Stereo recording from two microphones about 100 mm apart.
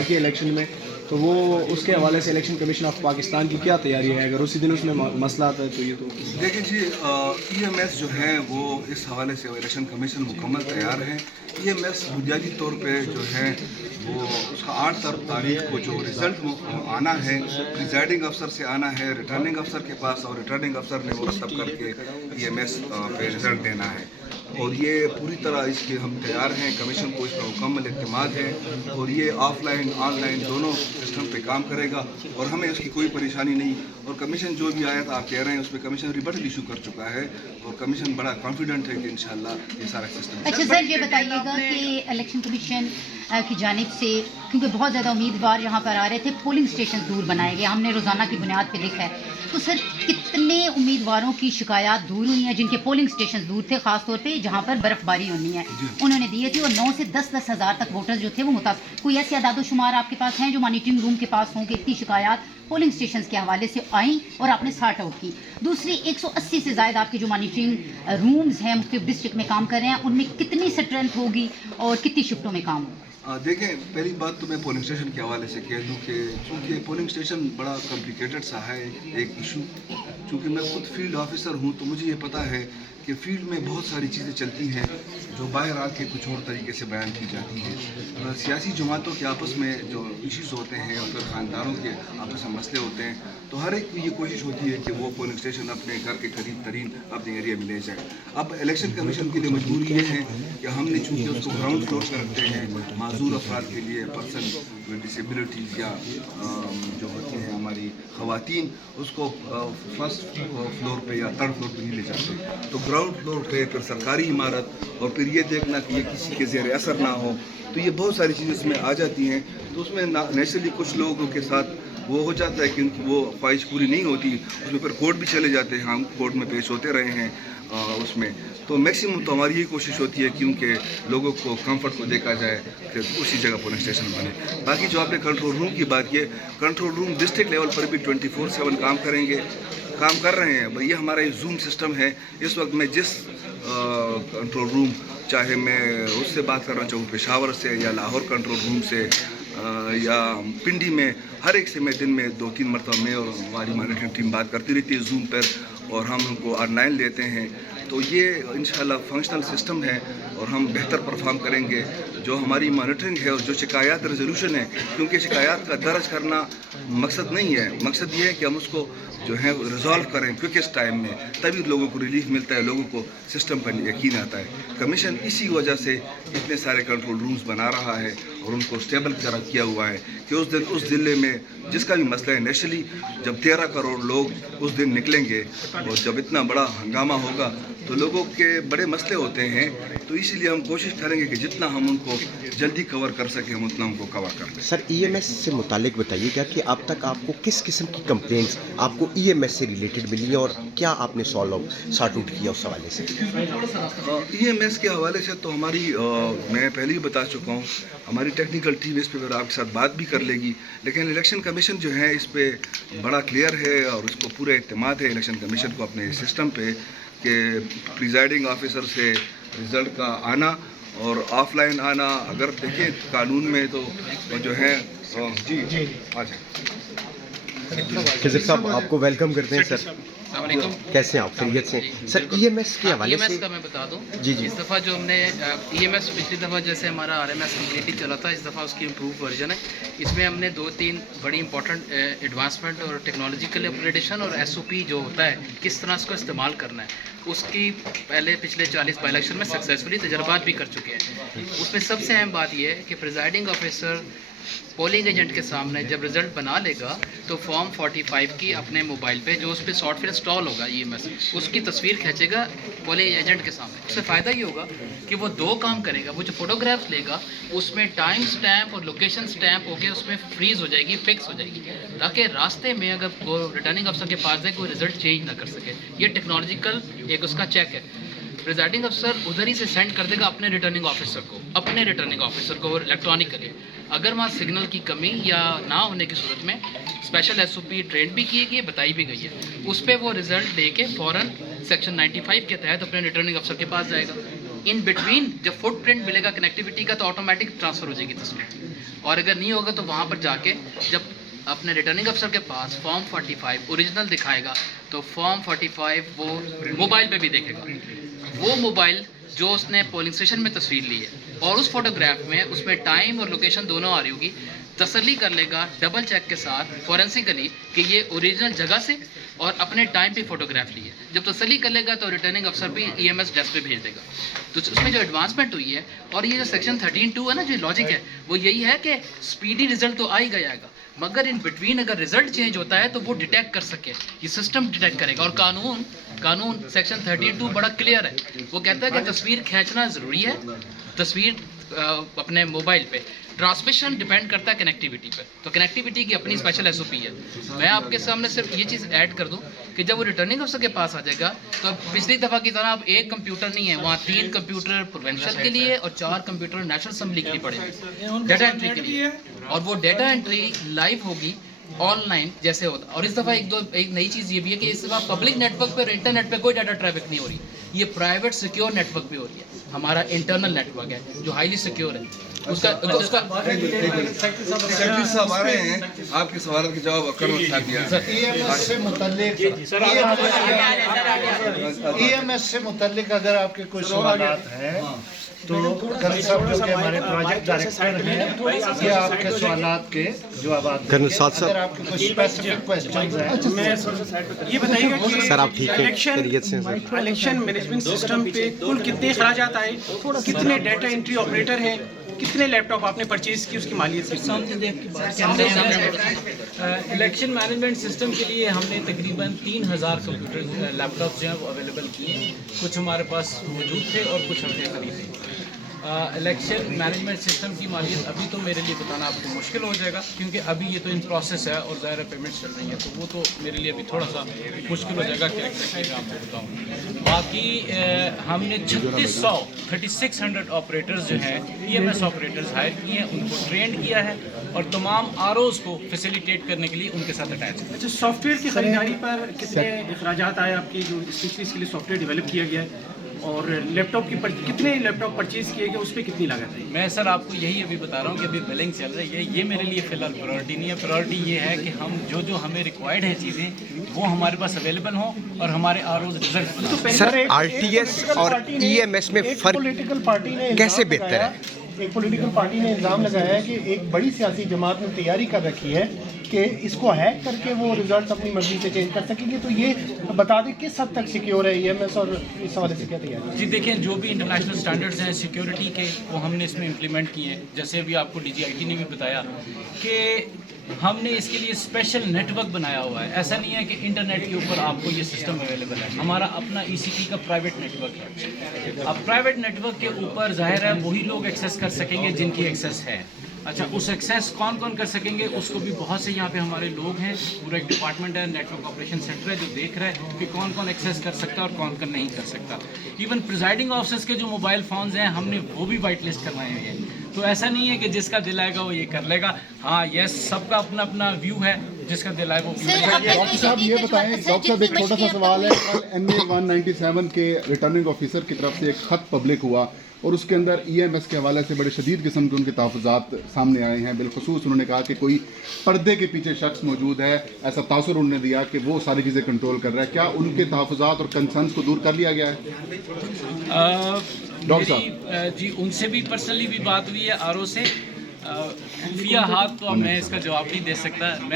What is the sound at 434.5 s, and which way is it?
Speech, 35° left (ahead or behind).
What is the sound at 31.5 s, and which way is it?
A man's voice, 10° left (ahead or behind).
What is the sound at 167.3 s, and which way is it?
A man's voice, 25° left (ahead or behind).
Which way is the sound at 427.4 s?
45° left (ahead or behind).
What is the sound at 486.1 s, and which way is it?
A man's voice, 30° left (ahead or behind).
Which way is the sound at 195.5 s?
40° right (ahead or behind).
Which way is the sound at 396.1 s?
45° right (ahead or behind).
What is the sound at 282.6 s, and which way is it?
A man's voice, 45° left (ahead or behind).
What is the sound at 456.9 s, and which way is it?
A man's voice, 15° right (ahead or behind).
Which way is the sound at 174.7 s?
25° left (ahead or behind).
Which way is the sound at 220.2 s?
40° left (ahead or behind).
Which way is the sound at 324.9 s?
35° left (ahead or behind).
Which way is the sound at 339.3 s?
25° left (ahead or behind).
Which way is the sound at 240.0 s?
30° left (ahead or behind).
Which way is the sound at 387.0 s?
20° left (ahead or behind).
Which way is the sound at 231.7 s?
30° right (ahead or behind).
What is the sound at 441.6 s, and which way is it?
Speech, 15° left (ahead or behind).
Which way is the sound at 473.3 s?
20° left (ahead or behind).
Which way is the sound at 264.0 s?
25° left (ahead or behind).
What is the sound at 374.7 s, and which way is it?
A man's voice, centre (ahead or behind).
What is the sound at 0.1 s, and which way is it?
Speech, 85° right.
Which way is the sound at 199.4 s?
35° left (ahead or behind).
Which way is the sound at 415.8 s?
35° left (ahead or behind).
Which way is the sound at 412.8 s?
35° left (ahead or behind).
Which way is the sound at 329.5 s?
30° left (ahead or behind).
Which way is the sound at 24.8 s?
25° left (ahead or behind).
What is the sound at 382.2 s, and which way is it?
A man's voice, 10° left (ahead or behind).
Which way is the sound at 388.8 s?
5° left (ahead or behind).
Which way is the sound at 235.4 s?
40° left (ahead or behind).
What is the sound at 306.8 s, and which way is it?
A man's voice, 30° left (ahead or behind).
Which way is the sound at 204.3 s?
25° left (ahead or behind).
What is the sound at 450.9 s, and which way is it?
A man's voice, 15° left (ahead or behind).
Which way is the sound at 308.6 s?
25° left (ahead or behind).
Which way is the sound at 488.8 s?
30° left (ahead or behind).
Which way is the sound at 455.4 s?
25° left (ahead or behind).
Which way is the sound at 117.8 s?
35° left (ahead or behind).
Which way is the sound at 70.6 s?
Centre (ahead or behind).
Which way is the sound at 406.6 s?
30° left (ahead or behind).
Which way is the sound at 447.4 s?
30° left (ahead or behind).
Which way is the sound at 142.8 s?
20° left (ahead or behind).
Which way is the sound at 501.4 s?
25° left (ahead or behind).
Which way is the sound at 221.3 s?
30° left (ahead or behind).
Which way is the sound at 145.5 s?
20° left (ahead or behind).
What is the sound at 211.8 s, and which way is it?
Speech, 25° left (ahead or behind).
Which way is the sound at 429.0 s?
25° left (ahead or behind).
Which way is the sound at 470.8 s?
15° right (ahead or behind).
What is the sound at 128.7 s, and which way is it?
A man's voice, 35° left (ahead or behind).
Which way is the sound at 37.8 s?
5° left (ahead or behind).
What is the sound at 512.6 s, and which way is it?
Speech, 50° left (ahead or behind).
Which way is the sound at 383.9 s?
20° left (ahead or behind).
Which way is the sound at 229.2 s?
25° right (ahead or behind).